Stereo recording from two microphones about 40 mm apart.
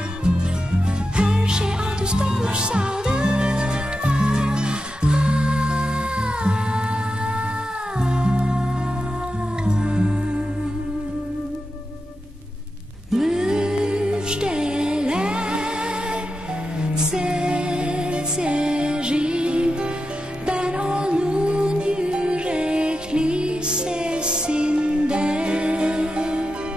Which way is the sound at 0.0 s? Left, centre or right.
Right.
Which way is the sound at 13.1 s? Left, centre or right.
Centre.